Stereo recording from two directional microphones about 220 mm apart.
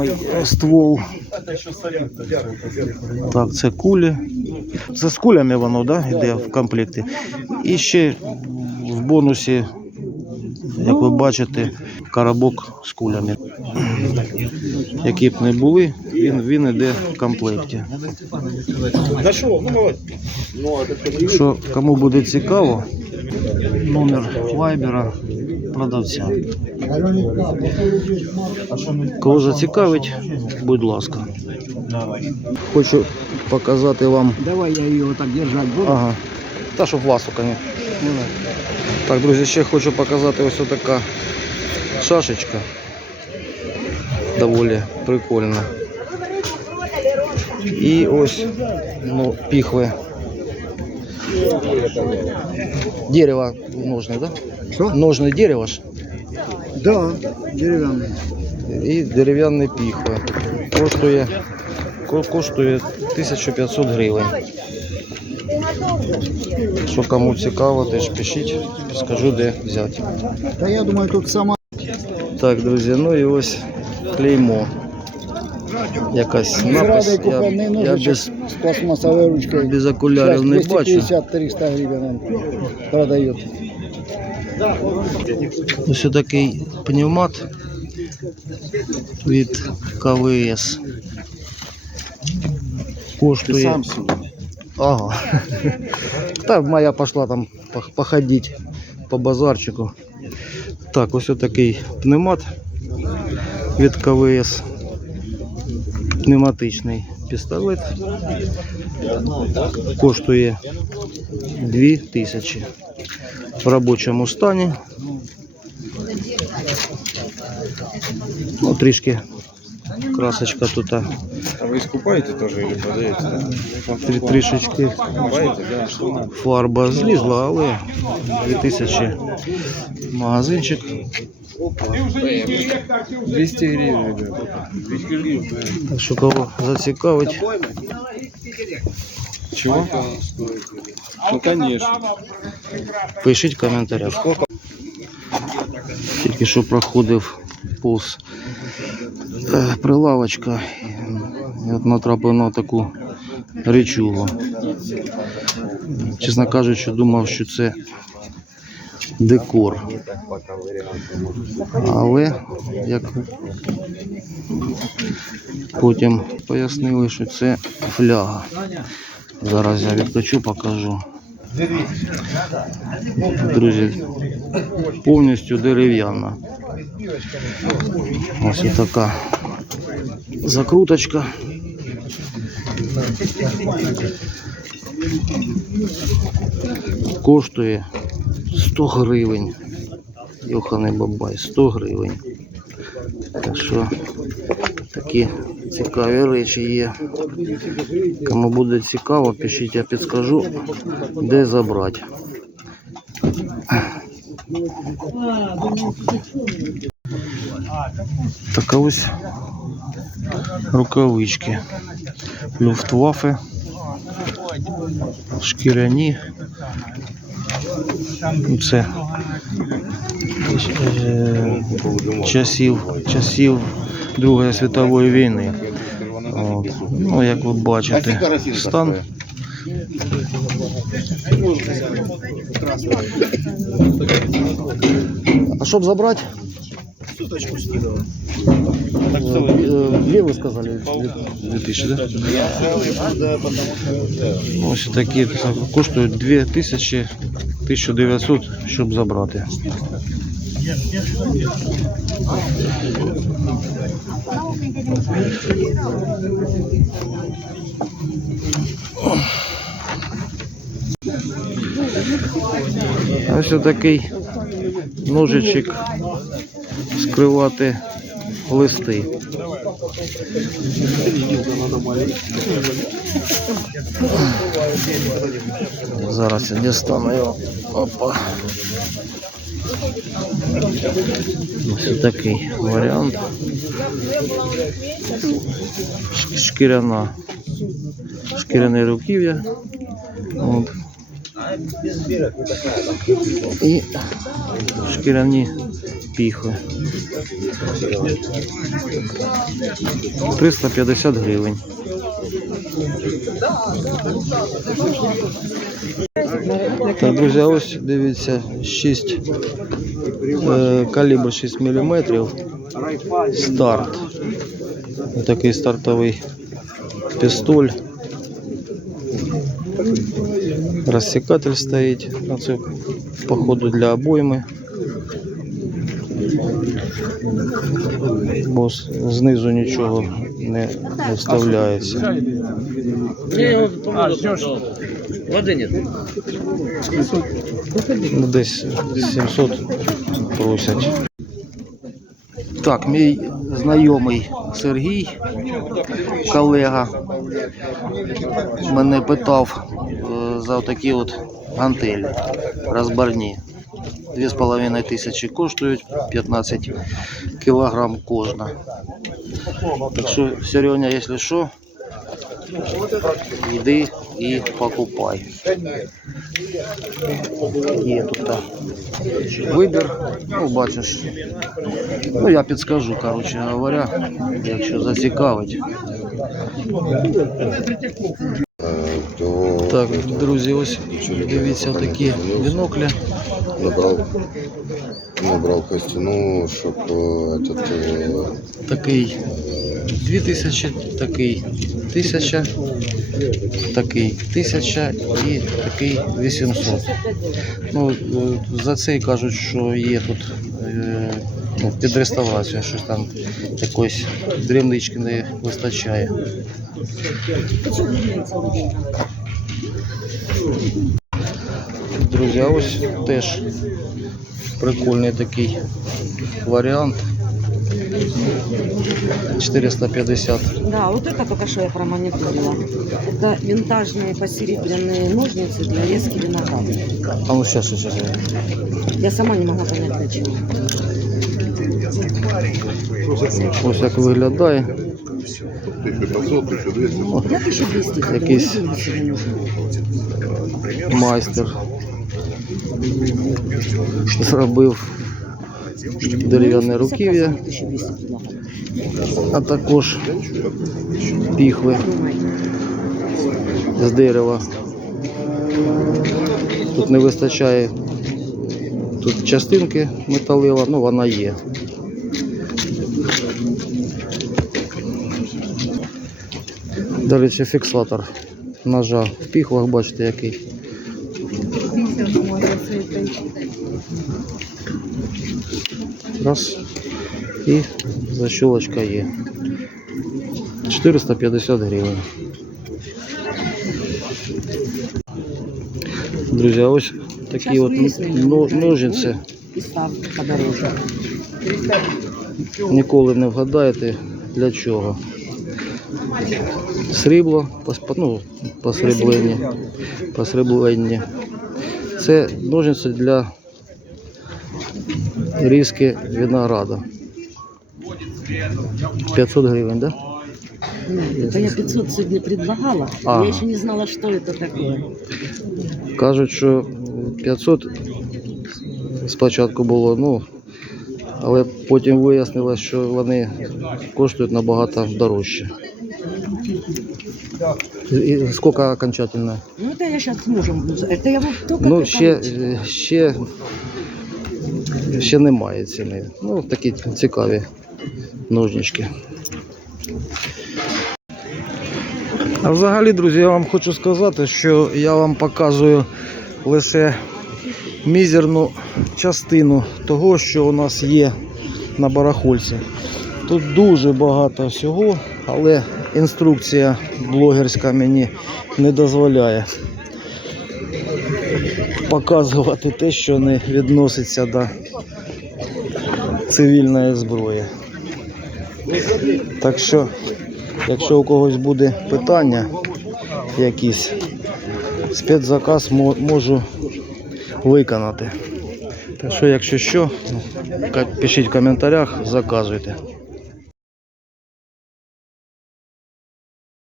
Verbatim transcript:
Ствол. Так, це кулі. Це з кулями воно, да, йде в комплекті. І ще в бонусі, як ви бачите, коробок з кулями. Які б не були, він, він йде в комплекті. Що, кому буде цікаво, номер вайбера продавця. Кого зацікавить, будь ласка. Хочу показати вам. Давай я його так держати буду. Ага. Та щоб вас у коні. Так, друзі, ще хочу показати ось така шашечка. Доволі прикольна. І ось, ну, піхви. Дерево ножны, да? Что? Ножны дерево ж? Да, деревянные. І дерев'яні піхви. Коштує, коштує тисячу п'ятсот гривень. Що кому цікаво, теж пишіть, скажу, де взяти. Та я думаю, тут сама. Так, друзі, ну і ось клеймо. Якась напис, я, я без, без окулярів не бачу. двісті п'ятдесят-триста гривень продає. Ось такий пневмат від КВС. Коштує. Ага. Так, моя пішла там походити по базарчику. Так, ось такий пневмат від КВС. Пневматичний пістолет. Коштує дві тисячі. В робочому стані. Ну, трішки красочка тут. А ви скупаєте теж или продаєте? Три, трішечки фарба злізла, але дві тисячі магазинчик. двісті гривень. Так що кого зацікавить. Чего? Ну, конечно. Пишіть в коментарях. Тільки що проходив повз прилавочка і от натрапив на таку речугу. Чесно кажучи, думав, що це декор. Але як потім пояснили, що це фляга. Зараз я відкачу, покажу. Друзі, повністю дерев'яна. Ось така закруточка. Коштує сто гривень. Йоханий бабай, сто гривень. Так що такі цікаві речі є. Кому буде цікаво, пишіть, я підскажу, де забрати. Так ось рукавички Люфтваффе, шкіряні. Це часів, часів Другої світової війни. От. Ну, як ви бачите, стан А щоб забрати? Суточку скидывал. Так целый. Две вы сказали? Две тысячи, да? Я целый буду, потому что... Ось такі коштують дві тисячі, тисяча дев'ятсот, щоб забрати. Ось такий ножичок скривати листи. Зараз я дістану його. Опа. Ось такий варіант. Шкіряна. Шкіряне руків'я. От. І шкіряні піхи. триста п'ятдесят гривень. Так, друзі, ось дивіться, шість, е, калібр шість міліметрів. Старт. Такий стартовий пістоль. Розсікатель стоїть. Оце, походу, для обойми. Бо знизу нічого не вставляється. Ну, десь сімсот просять. Так, мій знайомий Сергій, колега, мене питав за такі от гантелі розбарні. дві з половиною тисячі коштують, п'ятнадцять кілограм кожна. Так що, Сереня, якщо що, йди і покупай. Є тут вибір, ну бачиш, ну я підскажу, коротше говоря, якщо зацікавить. Так, друзі, ось дивіться такі біноклі. Набрав, набрав костюну, щоб этот, такий дві тисячі, такий тисяча, такий тисяча і такий вісімсот. Ну, за цей кажуть, що є тут ну, під реставрацію, щось там якоїсь дрібнички не вистачає. Друзі, а ось теж прикольний такий варіант. четыреста пятьдесят. Да, вот это только что я промониторила. Это винтажные посеребряные ножницы для резки винограда. А ну сейчас, сейчас. Я сама не могла понять, для чего. Ось як виглядає. Якийсь майстер зробив дерев'яне руків'я, а також піхви з дерева. Тут не вистачає тут частинки металева, ну вона є. До речі, фіксатор ножа в піхвах, бачите, який. Раз. І защолочка є. чотириста п'ятдесят гривень. Друзі, ось такі от ножниці. Ніколи не вгадаєте, для чого. Срібло, ну, посріблені, посріблені. Це ножниці для різки винограда. п'ятсот гривень, да? Нет, это я пятьсот сегодня предлагала, а. Я еще не знала, что это такое. Кажуть, що п'ятсот спочатку було, ну, але потім вияснилось, що вони коштують набагато дорожче. И сколько окончательно? Ну это я сейчас с мужем буду. Это я вот только. Ну ще, ще, ще немає ціни. Ну такі цікаві ножнички. А взагалі, друзі, я вам хочу сказати, що я вам показую лише мізерну частину того, що у нас є на барахольці. Тут дуже багато всього, але інструкція блогерська мені не дозволяє показувати те, що не відноситься до цивільної зброї. Так що, якщо у когось буде питання якісь, спецзаказ можу виконати. Так що, якщо що, пишіть в коментарях, заказуйте.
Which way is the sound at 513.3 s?
35° right (ahead or behind).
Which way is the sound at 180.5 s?
5° right (ahead or behind).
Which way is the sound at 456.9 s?
5° right (ahead or behind).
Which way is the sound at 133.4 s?
45° right (ahead or behind).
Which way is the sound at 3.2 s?
Centre (ahead or behind).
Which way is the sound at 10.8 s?
5° left (ahead or behind).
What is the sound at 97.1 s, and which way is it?
Speech, 15° left (ahead or behind).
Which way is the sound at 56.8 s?
20° right (ahead or behind).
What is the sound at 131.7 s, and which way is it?
Speech, 45° left (ahead or behind).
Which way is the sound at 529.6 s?
35° right (ahead or behind).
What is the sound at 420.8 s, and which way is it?
Speech, 35° right (ahead or behind).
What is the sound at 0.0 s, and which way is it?
Speech, 10° left (ahead or behind).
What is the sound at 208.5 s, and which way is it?
Speech, 10° left (ahead or behind).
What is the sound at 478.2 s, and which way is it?
Speech, 10° right (ahead or behind).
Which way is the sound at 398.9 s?
Centre (ahead or behind).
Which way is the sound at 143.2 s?
Centre (ahead or behind).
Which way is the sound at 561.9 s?
25° left (ahead or behind).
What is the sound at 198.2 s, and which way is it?
Speech, 10° right (ahead or behind).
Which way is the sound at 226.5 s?
5° right (ahead or behind).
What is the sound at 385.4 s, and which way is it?
Speech, 40° left (ahead or behind).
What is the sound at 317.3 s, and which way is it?
A man's voice, centre (ahead or behind).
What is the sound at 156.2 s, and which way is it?
A man's voice, centre (ahead or behind).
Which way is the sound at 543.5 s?
20° left (ahead or behind).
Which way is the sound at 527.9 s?
10° right (ahead or behind).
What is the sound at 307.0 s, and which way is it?
A man's voice, centre (ahead or behind).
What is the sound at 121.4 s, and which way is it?
Speech, 50° left (ahead or behind).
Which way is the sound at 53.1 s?
Centre (ahead or behind).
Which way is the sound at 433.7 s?
10° right (ahead or behind).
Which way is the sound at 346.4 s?
5° left (ahead or behind).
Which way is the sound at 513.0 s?
10° right (ahead or behind).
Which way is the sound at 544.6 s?
Centre (ahead or behind).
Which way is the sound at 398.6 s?
Centre (ahead or behind).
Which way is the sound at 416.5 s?
Centre (ahead or behind).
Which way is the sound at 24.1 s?
Centre (ahead or behind).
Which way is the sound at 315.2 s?
Centre (ahead or behind).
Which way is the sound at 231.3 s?
50° right (ahead or behind).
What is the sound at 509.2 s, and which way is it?
Speech, 10° right (ahead or behind).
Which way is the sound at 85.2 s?
50° left (ahead or behind).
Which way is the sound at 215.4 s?
Centre (ahead or behind).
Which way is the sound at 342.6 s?
5° left (ahead or behind).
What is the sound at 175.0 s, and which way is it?
Speech, centre (ahead or behind).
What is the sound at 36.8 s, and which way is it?
Speech, centre (ahead or behind).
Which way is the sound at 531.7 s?
5° right (ahead or behind).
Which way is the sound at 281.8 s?
10° right (ahead or behind).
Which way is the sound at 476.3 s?
Centre (ahead or behind).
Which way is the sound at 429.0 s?
35° right (ahead or behind).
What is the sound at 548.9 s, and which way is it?
Speech, 15° left (ahead or behind).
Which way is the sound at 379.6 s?
5° left (ahead or behind).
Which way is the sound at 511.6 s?
35° right (ahead or behind).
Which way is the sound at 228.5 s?
Centre (ahead or behind).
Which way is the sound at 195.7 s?
10° right (ahead or behind).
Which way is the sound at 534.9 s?
5° right (ahead or behind).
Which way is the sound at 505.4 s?
5° right (ahead or behind).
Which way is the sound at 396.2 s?
Centre (ahead or behind).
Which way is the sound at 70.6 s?
25° right (ahead or behind).